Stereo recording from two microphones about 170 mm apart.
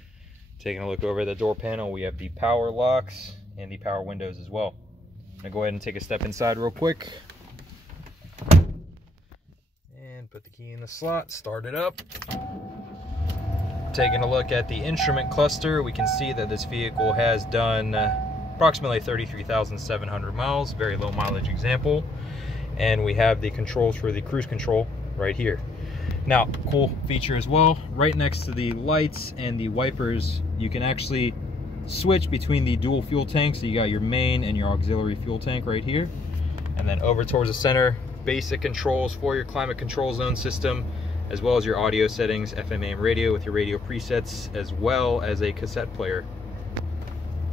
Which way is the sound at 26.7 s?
30° left (ahead or behind).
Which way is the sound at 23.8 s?
5° left (ahead or behind).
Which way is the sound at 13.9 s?
Centre (ahead or behind).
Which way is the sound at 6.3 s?
20° right (ahead or behind).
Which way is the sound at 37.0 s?
40° left (ahead or behind).